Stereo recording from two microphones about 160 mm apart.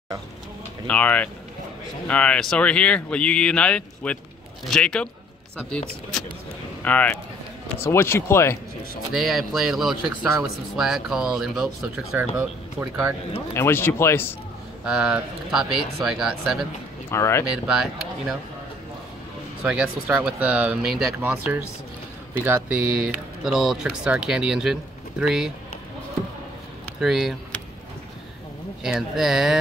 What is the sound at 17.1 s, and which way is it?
Speech, 15° left (ahead or behind).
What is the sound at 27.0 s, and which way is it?
Speech, centre (ahead or behind).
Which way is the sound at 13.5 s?
15° left (ahead or behind).